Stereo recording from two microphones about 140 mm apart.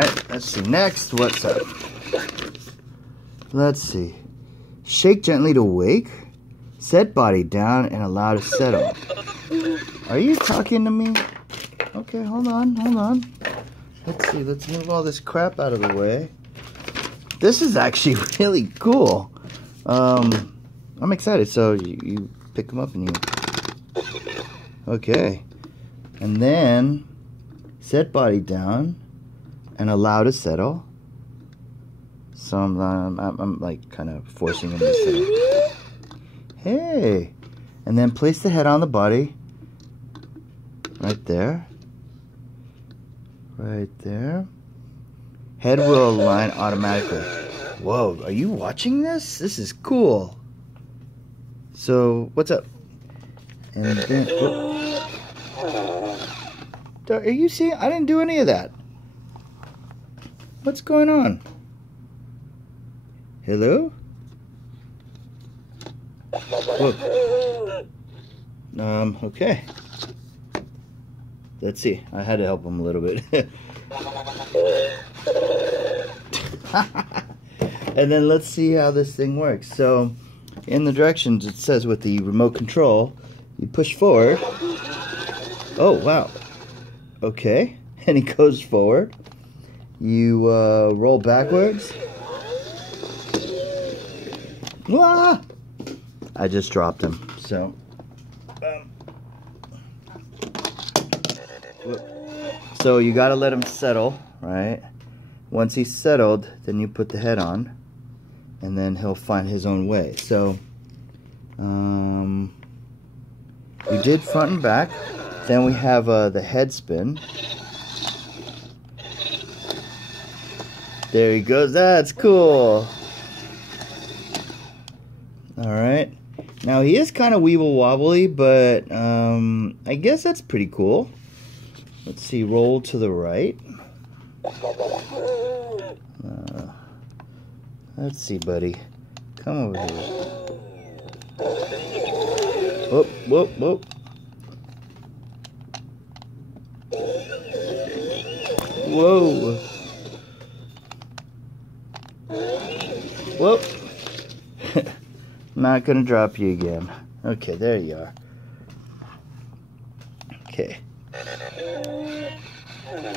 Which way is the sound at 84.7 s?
10° left (ahead or behind).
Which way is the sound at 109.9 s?
75° left (ahead or behind).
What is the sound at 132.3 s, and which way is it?
Speech, 60° left (ahead or behind).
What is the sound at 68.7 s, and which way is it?
Speech, 45° left (ahead or behind).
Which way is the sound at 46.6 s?
5° left (ahead or behind).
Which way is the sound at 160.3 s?
Centre (ahead or behind).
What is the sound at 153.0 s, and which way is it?
Music, 65° left (ahead or behind).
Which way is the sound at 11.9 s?
30° left (ahead or behind).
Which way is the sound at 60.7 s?
40° left (ahead or behind).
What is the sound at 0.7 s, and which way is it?
Speech, 10° left (ahead or behind).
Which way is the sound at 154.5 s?
45° left (ahead or behind).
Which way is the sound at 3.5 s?
15° left (ahead or behind).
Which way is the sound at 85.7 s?
50° left (ahead or behind).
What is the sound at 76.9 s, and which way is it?
Speech, 50° left (ahead or behind).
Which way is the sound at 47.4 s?
15° left (ahead or behind).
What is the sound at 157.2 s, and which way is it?
Speech, 30° left (ahead or behind).